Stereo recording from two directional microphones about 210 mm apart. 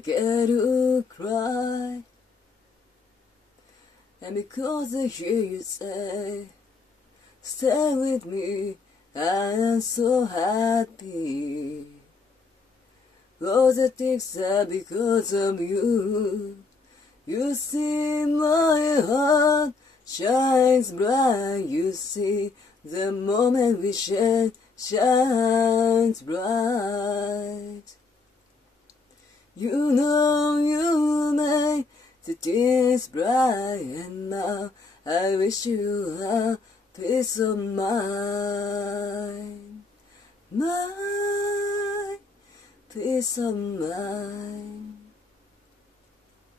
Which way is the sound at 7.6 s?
15° left (ahead or behind).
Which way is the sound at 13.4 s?
15° left (ahead or behind).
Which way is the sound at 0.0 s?
15° left (ahead or behind).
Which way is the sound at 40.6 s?
15° left (ahead or behind).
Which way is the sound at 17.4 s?
15° left (ahead or behind).